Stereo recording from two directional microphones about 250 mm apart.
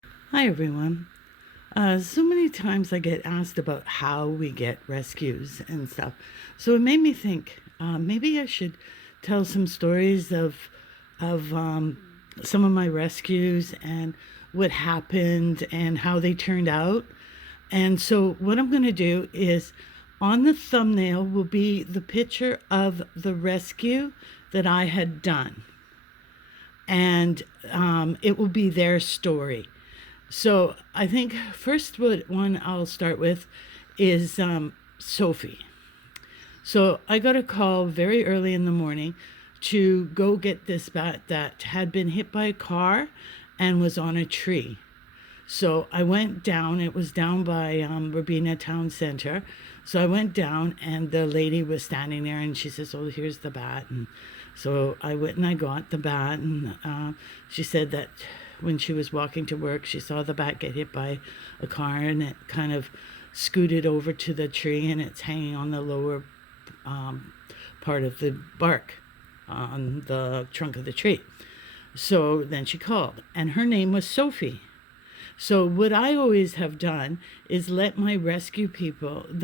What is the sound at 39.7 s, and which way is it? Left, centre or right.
Speech, left.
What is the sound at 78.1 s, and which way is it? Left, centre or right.
Speech, left.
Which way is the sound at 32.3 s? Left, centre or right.
Left.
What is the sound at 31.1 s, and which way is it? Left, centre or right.
Speech, left.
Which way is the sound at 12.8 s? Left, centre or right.
Left.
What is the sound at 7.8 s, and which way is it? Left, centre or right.
Speech, left.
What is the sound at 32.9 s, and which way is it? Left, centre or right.
Speech, left.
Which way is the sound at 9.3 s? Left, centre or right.
Left.